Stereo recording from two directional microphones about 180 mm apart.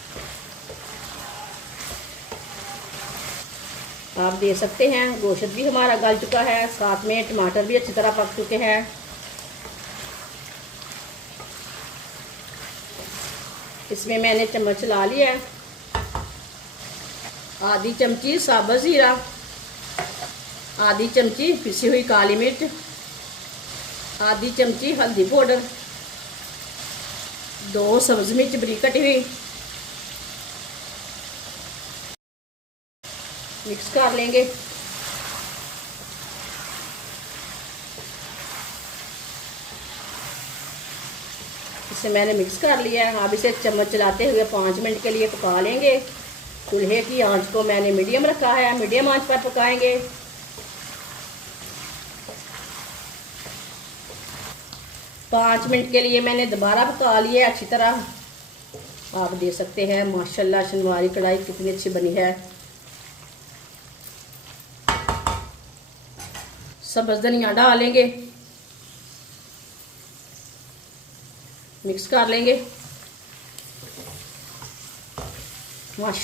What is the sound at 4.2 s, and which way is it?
A woman's voice, 45° left (ahead or behind).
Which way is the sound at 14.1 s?
45° left (ahead or behind).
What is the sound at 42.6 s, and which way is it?
Speech, 45° left (ahead or behind).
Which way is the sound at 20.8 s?
60° left (ahead or behind).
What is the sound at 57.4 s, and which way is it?
Speech, 50° left (ahead or behind).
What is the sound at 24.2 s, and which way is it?
Sizzle, 55° left (ahead or behind).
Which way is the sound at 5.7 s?
40° left (ahead or behind).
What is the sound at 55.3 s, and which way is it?
Speech, 50° left (ahead or behind).